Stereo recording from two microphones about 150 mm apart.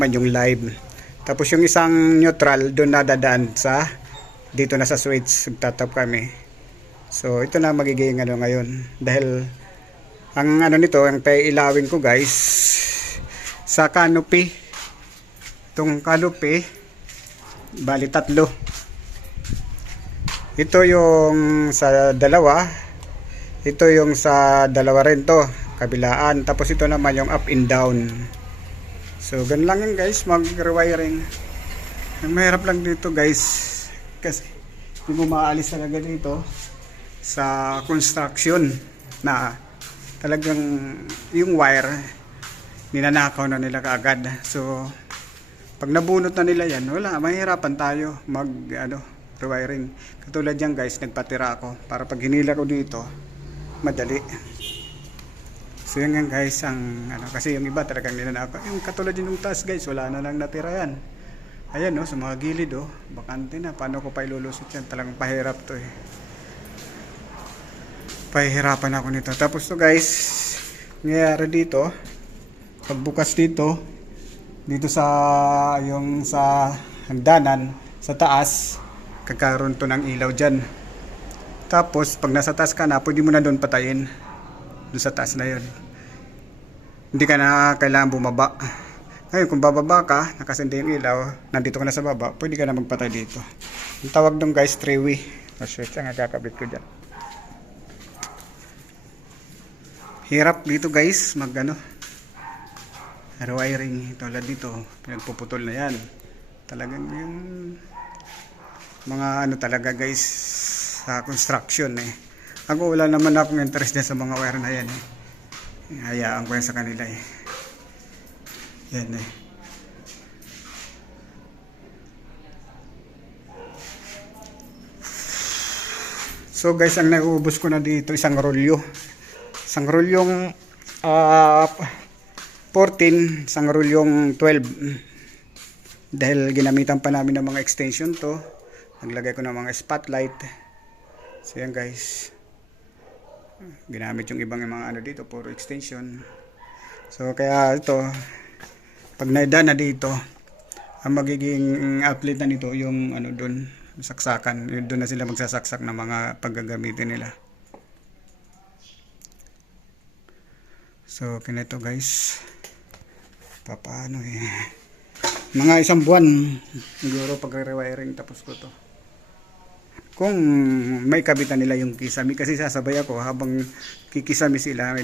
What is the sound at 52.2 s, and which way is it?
Speech, 15° left (ahead or behind).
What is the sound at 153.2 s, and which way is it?
Speech, 45° left (ahead or behind).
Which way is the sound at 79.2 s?
10° left (ahead or behind).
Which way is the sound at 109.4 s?
5° left (ahead or behind).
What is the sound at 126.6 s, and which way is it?
A man's voice, 15° left (ahead or behind).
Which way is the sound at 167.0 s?
10° right (ahead or behind).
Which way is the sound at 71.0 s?
Centre (ahead or behind).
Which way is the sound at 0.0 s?
10° left (ahead or behind).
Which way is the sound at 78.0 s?
30° left (ahead or behind).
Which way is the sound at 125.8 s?
20° left (ahead or behind).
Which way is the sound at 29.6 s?
10° left (ahead or behind).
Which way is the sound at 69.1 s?
Centre (ahead or behind).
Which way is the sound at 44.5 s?
10° right (ahead or behind).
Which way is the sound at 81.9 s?
10° left (ahead or behind).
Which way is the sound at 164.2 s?
15° left (ahead or behind).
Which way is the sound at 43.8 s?
Centre (ahead or behind).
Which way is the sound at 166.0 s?
70° left (ahead or behind).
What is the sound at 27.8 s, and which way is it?
Speech, 5° right (ahead or behind).